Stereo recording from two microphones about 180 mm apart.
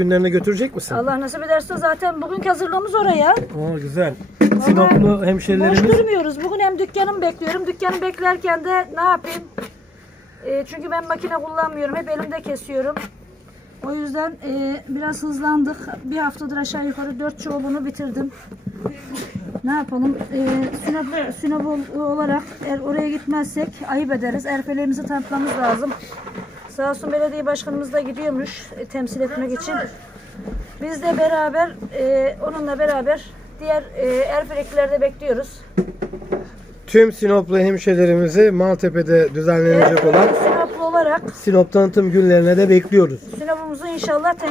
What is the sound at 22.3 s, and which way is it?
A woman's voice, 20° right (ahead or behind).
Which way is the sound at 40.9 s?
Centre (ahead or behind).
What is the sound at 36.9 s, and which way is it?
A man's voice, centre (ahead or behind).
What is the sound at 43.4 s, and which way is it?
Speech, 5° right (ahead or behind).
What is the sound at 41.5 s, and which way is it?
Speech, 15° left (ahead or behind).